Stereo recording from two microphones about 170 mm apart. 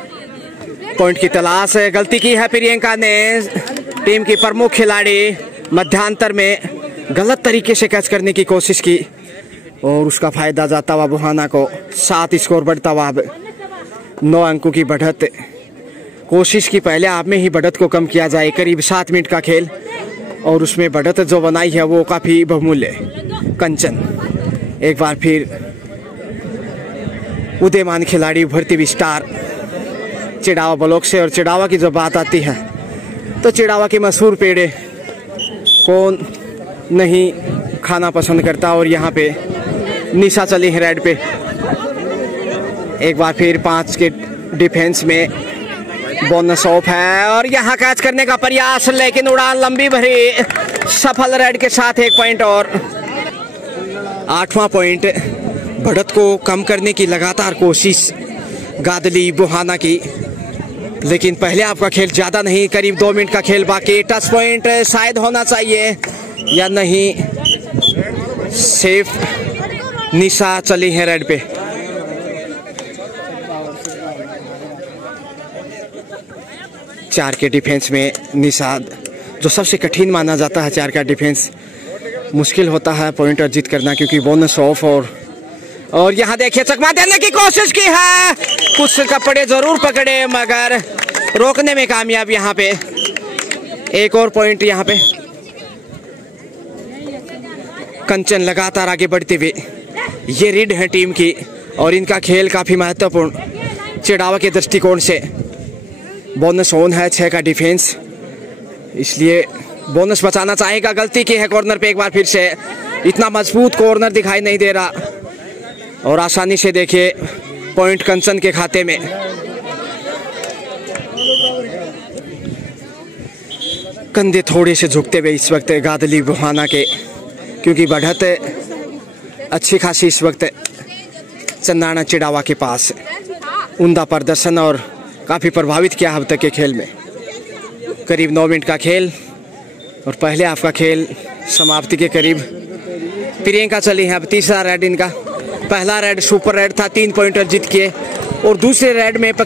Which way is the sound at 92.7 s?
70° left (ahead or behind).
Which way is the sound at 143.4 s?
Centre (ahead or behind).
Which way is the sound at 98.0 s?
10° right (ahead or behind).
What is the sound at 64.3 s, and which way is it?
Music, 15° right (ahead or behind).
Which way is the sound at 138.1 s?
10° left (ahead or behind).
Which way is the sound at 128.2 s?
15° left (ahead or behind).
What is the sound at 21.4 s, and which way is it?
A man's voice, 5° right (ahead or behind).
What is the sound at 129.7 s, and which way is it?
Speech, 15° left (ahead or behind).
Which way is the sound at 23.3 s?
10° right (ahead or behind).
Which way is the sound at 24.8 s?
10° right (ahead or behind).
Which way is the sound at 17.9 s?
5° left (ahead or behind).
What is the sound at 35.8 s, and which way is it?
A man's voice, 10° right (ahead or behind).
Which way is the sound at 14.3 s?
10° right (ahead or behind).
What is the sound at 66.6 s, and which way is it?
Speech, centre (ahead or behind).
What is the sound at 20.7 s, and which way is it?
A man's voice, 15° right (ahead or behind).